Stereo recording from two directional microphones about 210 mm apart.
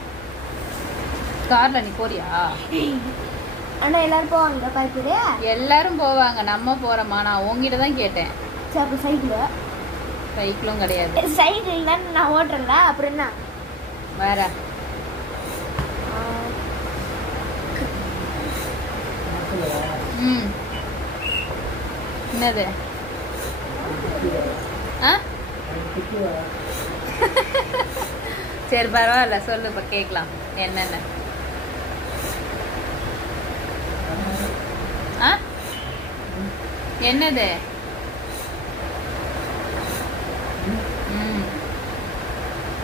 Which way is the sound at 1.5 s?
15° left (ahead or behind).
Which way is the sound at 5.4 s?
15° left (ahead or behind).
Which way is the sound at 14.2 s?
15° left (ahead or behind).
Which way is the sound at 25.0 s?
15° left (ahead or behind).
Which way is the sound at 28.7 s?
10° left (ahead or behind).